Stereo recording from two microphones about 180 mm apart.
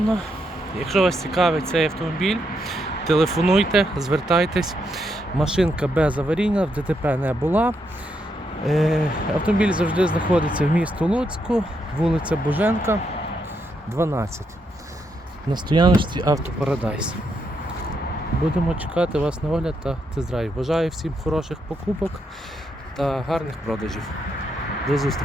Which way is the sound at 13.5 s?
15° right (ahead or behind).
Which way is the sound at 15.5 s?
25° right (ahead or behind).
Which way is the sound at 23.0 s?
Centre (ahead or behind).